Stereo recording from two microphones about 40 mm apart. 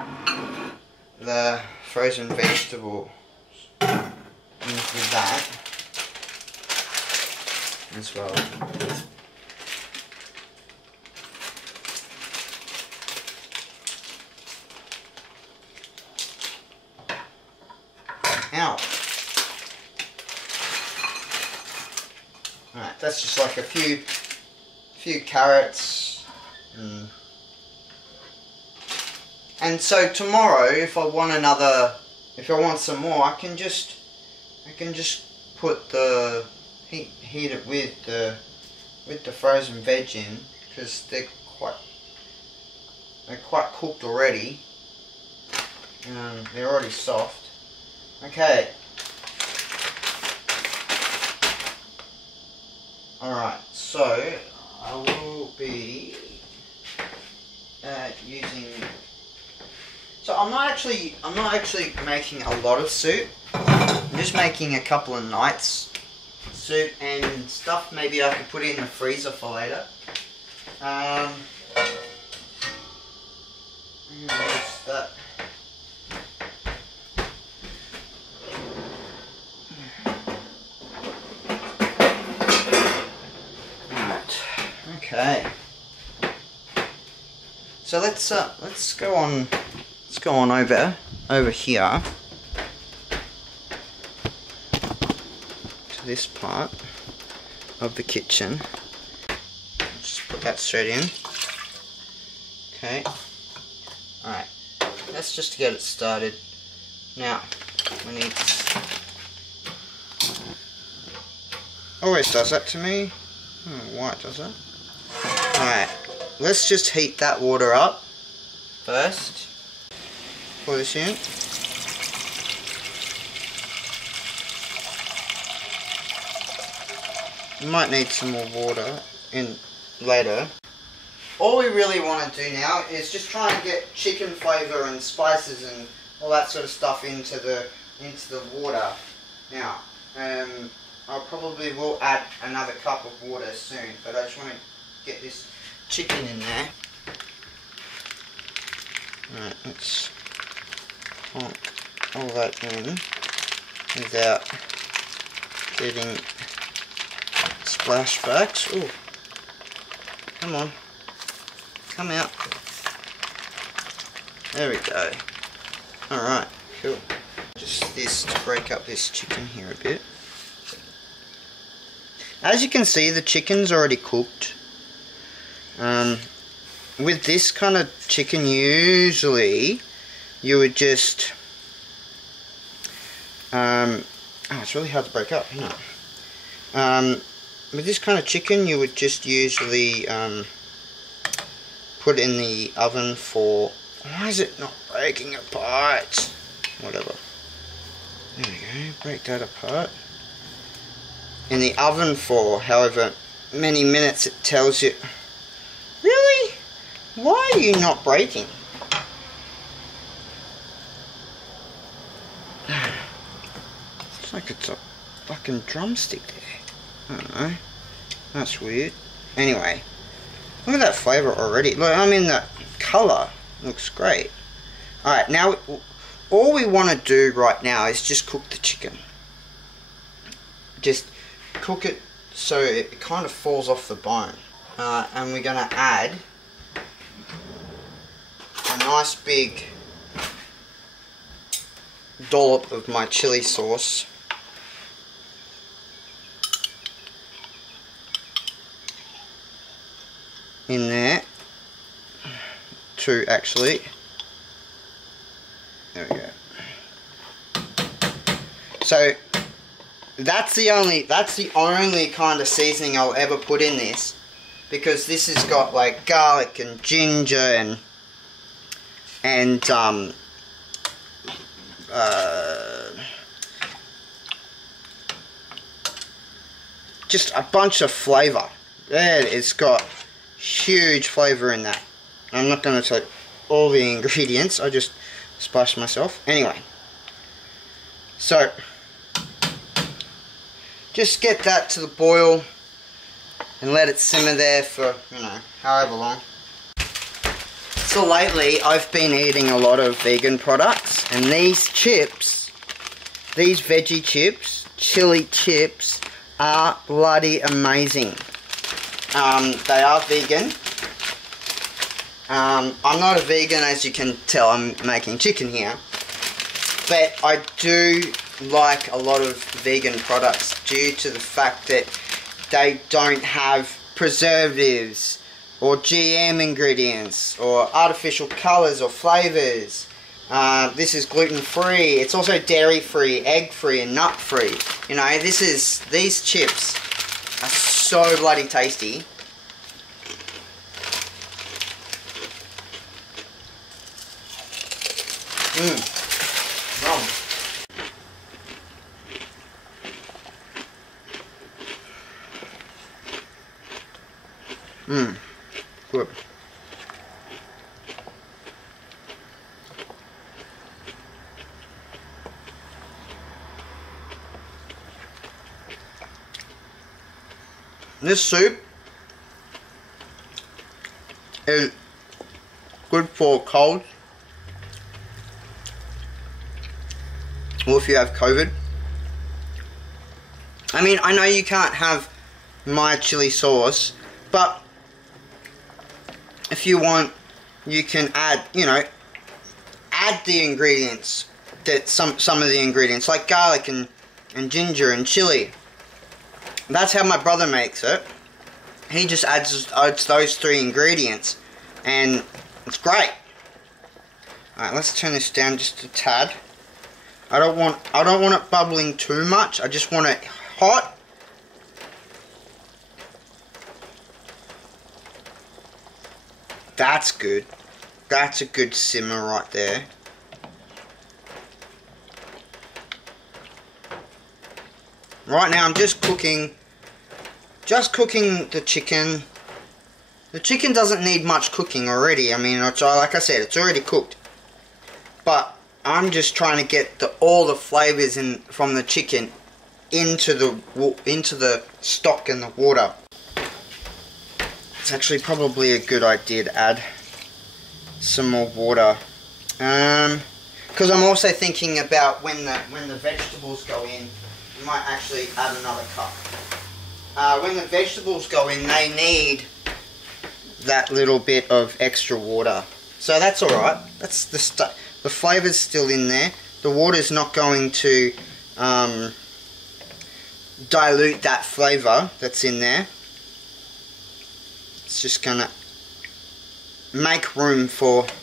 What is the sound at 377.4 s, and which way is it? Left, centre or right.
Speech, centre.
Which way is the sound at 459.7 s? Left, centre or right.
Centre.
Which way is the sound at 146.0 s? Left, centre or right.
Centre.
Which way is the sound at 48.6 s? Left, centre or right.
Centre.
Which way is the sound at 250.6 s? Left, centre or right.
Centre.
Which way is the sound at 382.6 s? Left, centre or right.
Left.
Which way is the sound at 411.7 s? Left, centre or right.
Centre.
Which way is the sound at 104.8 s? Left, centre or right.
Centre.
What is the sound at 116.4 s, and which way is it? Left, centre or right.
Speech, centre.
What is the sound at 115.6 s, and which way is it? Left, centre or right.
Speech, centre.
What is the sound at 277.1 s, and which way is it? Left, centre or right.
Speech, left.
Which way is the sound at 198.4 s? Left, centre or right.
Centre.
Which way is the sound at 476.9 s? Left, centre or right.
Centre.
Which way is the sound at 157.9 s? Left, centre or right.
Centre.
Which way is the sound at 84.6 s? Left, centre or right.
Centre.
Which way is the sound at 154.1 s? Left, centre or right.
Centre.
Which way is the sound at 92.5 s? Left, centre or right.
Centre.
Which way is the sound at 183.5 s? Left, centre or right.
Left.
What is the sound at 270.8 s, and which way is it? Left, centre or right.
Tick-tock, centre.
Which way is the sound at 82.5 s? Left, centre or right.
Centre.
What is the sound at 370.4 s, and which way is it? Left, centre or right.
Biting, centre.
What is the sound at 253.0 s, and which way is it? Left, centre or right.
Speech, left.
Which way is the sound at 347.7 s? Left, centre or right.
Centre.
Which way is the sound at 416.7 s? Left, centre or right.
Left.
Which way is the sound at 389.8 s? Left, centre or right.
Centre.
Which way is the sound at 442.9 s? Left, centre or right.
Centre.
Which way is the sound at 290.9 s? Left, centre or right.
Centre.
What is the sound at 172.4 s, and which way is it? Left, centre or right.
Speech, left.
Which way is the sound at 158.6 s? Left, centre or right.
Centre.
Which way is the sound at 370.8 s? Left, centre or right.
Centre.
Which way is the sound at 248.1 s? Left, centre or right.
Centre.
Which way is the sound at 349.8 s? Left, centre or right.
Centre.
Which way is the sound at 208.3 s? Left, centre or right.
Centre.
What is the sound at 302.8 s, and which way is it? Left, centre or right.
Crumpling, centre.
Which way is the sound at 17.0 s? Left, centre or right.
Centre.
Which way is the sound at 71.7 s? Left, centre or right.
Centre.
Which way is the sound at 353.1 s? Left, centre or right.
Centre.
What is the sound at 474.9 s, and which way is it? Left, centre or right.
Speech, centre.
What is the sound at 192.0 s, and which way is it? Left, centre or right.
Speech, centre.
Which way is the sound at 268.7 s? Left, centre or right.
Centre.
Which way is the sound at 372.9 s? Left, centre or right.
Centre.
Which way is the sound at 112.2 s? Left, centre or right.
Centre.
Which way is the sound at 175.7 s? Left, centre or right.
Centre.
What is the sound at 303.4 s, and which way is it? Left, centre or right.
Speech, left.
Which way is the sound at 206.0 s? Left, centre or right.
Centre.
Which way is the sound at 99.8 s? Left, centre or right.
Centre.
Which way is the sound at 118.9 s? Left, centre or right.
Centre.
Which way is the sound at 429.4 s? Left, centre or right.
Centre.